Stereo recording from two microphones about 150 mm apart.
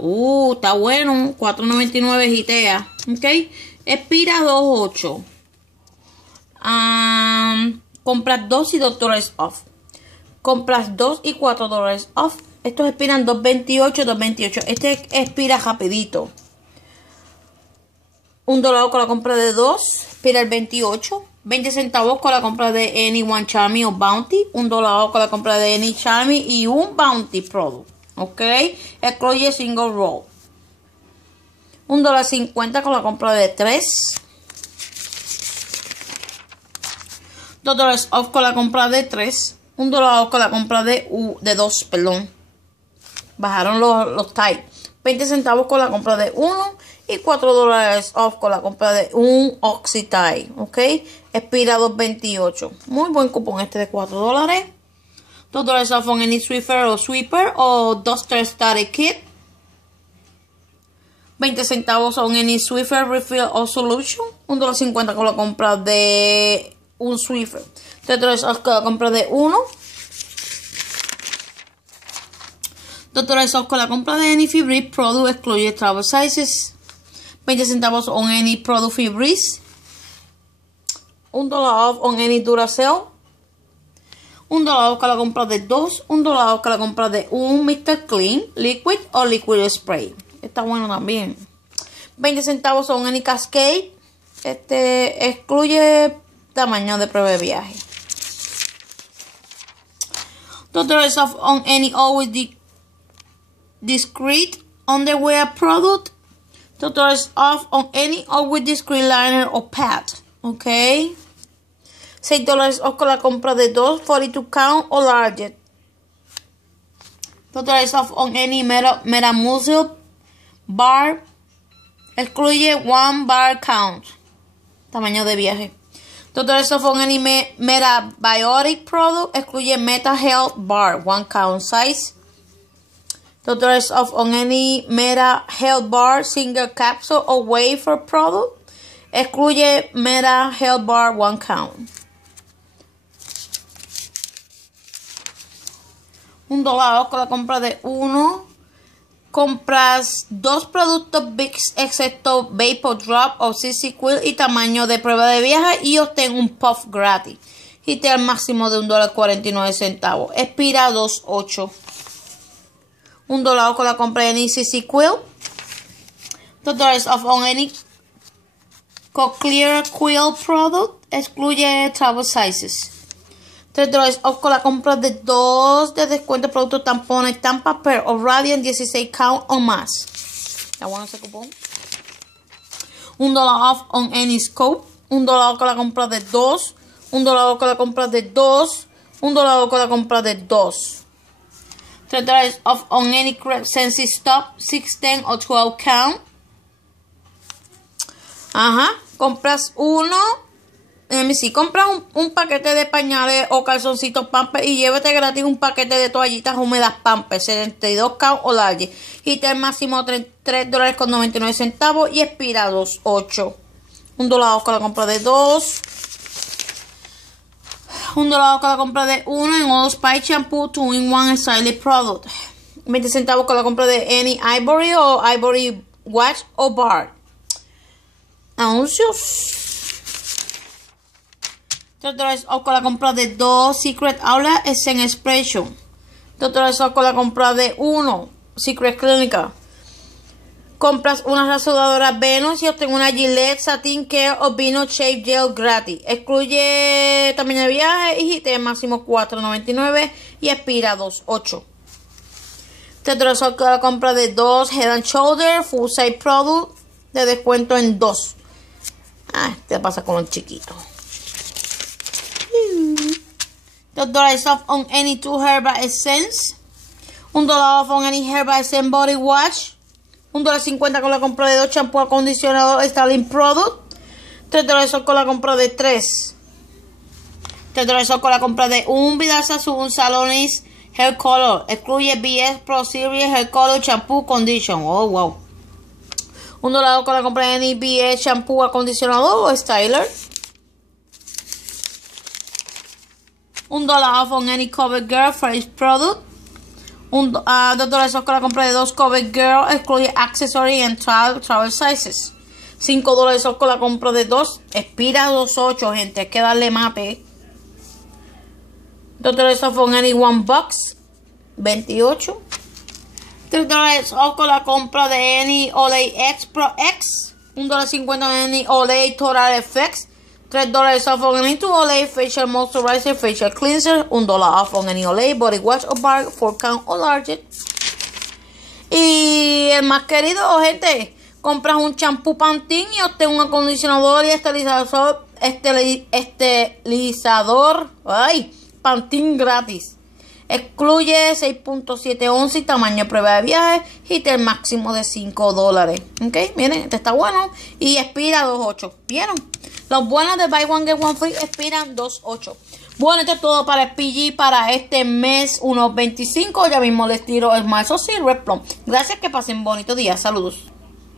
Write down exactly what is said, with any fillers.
Uh, está bueno. cuatro noventa y nueve Gitea. Ok. Expira dos ocho. Um, compras dos y dos dólares off. Compras dos y cuatro dólares off. Estos expiran dos veintiocho, dos veintiocho. Este expira rapidito. Un dólar con la compra de dos. Expira el veintiocho. veinte centavos con la compra de Any One Charmy o Bounty. Un dólar con la compra de Any Charmy y un Bounty Product. Ok. El Cloyer Single Roll. Un dólar cincuenta con la compra de tres. Dos dólares off con la compra de tres. Un dólar off con la compra de, uh, de dos, perdón. Bajaron los, los types. veinte centavos con la compra de uno. Y cuatro dólares off con la compra de un Oxy-Tie. Ok. Expira dos veintiocho. Muy buen cupón este de cuatro dólares. dos dólares off en Any Swiffer o Sweeper o Duster Static Kit. veinte centavos en Any Swiffer, Refill o Solution. un dólar cincuenta con la compra de un Swiffer. tres dólares off con la compra de uno. dos dólares off con la compra de Any Febreze Product Excluye Travel Sizes. veinte centavos on Any Product Febreze. un dólar off on Any Duracell. un dólar off con la compra de dos. un dólar off con la compra de un mister Clean Liquid o Liquid Spray. Está bueno también. veinte centavos on Any Cascade. Este excluye tamaño de prueba de viaje. dos dólares off on Any Always di Discreet Underwear Product. dos dólares off on Any Always Discreet Liner o Pad. Ok. seis dólares off con la compra de dos cuarenta y dos count o larger. dos dólares off on Any Meta, Meta Muscle Bar. Excluye one bar count. Tamaño de viaje. dos dólares off on Any me, Meta Biotic Product. Excluye Meta Health Bar. One count size. dos dólares off on Any Meta Health Bar Single Capsule o Wafer Product. Excluye Meta Health Bar One Count. Un dólar con la compra de uno. Compras dos productos Vicks excepto Vapor Drop o C C Quill y tamaño de prueba de viaje y obtén un puff gratis. Y te al máximo de un dólar cuarenta y nueve centavos. Expira dos ocho. Un dólar con la compra de Any C C Quill. dos dólares off on Any Cochlear Quill Product. Excluye travel sizes. tres dólares off con la compra de dos de descuento de productos tampones Tampa Per o Radiant dieciséis count o más. Está bueno ese cupón. un dólar off on Any Scope. un dólar off con la compra de dos. un dólar off con la compra de dos. un dólar off con la compra de dos. tres dólares off on Any Crepe Sensi Stop six, ten o twelve count. Ajá, compras uno, eh, si compras un, un paquete de pañales o calzoncitos Pampers y llévate gratis un paquete de toallitas húmedas Pampers, setenta y dos count o large, y te el máximo tres dólares con noventa y nueve centavos y expira dos ocho. Un dólar con la compra de dos. Un dólar con la compra de uno en Old Spice Shampoo two in one Stylish Product. veinte centavos con la compra de Any Ivory o Ivory Watch o Bar. Anuncios. tres dólares con la compra de dos Secret Outlet Essence Expression. tres dólares con la compra de uno Secret Clinical. Compras una rasuradora Venus y obtén una Gillette Satin Care o Vino Shape Gel gratis. Excluye también el viaje y G T máximo cuatro noventa y nueve y expira dos ocho. tres dólares con la compra de dos Head and Shoulder Full Size Product de descuento en dos. Ah, te pasa con los chiquitos. dos dólares off on any two Herbal Essence. un dólar off on any Herbal Essence Body Wash. un dólar cincuenta con la compra de dos champú acondicionador Styling Product. tres dólares con la compra de tres. tres dólares con la compra de un Vidal Sassoon Salonis Hair Color. Excluye B S Pro Series Hair Color Shampoo Condition. Oh, wow. un dólar con la compra de N B S Shampoo acondicionador o Styler. un dólar off on any CoverGirl Fresh Product. Un, uh, dos dólares con la compra de dos CoverGirl. Excluye Accessory and Travel, travel Sizes. cinco dólares con la compra de dos. Expira dos ocho, gente. Hay que darle mape. dos dólares off on any One Box. veintiocho. tres dólares off con la compra de Any Olay X Pro X. un dólar cincuenta en Any Olay Total Effects. tres dólares off on Any two Olay Facial Moisturizer Facial Cleanser. un dólar off on Any Olay Body Wash o Bar four count o large. Y el más querido, gente, compras un champú Pantene y obtén un acondicionador y estilizador, estil, estilizador ay, Pantene gratis. Excluye seis punto siete once y tamaño prueba de viaje y el máximo de cinco dólares. Ok, miren, este está bueno y expira dos ocho. ¿Vieron? Los buenos de Buy One Get One Free expiran dos ocho. Bueno, esto es todo para el P G para este mes uno veinticinco. Ya mismo les tiro el marzo sí, Red Plum. Gracias, que pasen bonito día. Saludos.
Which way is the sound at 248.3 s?
10° left (ahead or behind).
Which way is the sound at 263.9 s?
Centre (ahead or behind).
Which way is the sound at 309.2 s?
10° left (ahead or behind).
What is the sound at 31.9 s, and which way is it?
Speech, 5° left (ahead or behind).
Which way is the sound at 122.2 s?
5° left (ahead or behind).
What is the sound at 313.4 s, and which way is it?
A woman's voice, 5° left (ahead or behind).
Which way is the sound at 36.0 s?
60° right (ahead or behind).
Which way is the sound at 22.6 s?
10° left (ahead or behind).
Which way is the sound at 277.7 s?
5° left (ahead or behind).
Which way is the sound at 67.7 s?
Centre (ahead or behind).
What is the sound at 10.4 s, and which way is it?
A woman's voice, 10° left (ahead or behind).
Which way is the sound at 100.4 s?
5° left (ahead or behind).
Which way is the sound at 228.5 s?
Centre (ahead or behind).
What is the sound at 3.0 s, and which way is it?
A woman's voice, 10° left (ahead or behind).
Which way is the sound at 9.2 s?
15° right (ahead or behind).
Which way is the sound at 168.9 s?
Centre (ahead or behind).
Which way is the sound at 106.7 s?
Centre (ahead or behind).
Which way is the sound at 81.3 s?
10° left (ahead or behind).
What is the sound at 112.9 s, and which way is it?
A woman's voice, centre (ahead or behind).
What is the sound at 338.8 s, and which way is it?
Speech, 5° left (ahead or behind).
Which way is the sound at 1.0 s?
10° left (ahead or behind).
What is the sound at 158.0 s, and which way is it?
Speech, 5° left (ahead or behind).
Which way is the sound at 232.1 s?
Centre (ahead or behind).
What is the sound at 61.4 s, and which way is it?
Speech, 5° left (ahead or behind).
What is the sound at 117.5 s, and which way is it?
A woman's voice, 5° left (ahead or behind).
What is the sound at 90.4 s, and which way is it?
A woman's voice, 10° left (ahead or behind).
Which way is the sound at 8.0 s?
10° left (ahead or behind).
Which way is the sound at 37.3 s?
5° left (ahead or behind).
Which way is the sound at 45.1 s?
Centre (ahead or behind).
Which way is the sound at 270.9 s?
5° left (ahead or behind).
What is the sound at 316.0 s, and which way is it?
Speech, 10° left (ahead or behind).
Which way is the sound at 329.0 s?
Centre (ahead or behind).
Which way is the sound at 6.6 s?
10° left (ahead or behind).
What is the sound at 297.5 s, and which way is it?
A woman's voice, 5° left (ahead or behind).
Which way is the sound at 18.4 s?
5° left (ahead or behind).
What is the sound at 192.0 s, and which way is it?
Speech, 10° left (ahead or behind).